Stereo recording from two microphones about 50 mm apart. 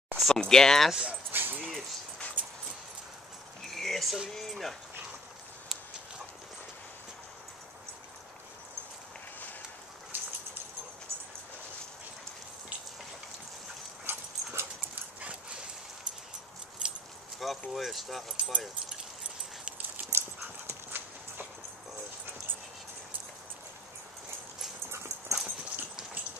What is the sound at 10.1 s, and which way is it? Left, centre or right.
Bird, right.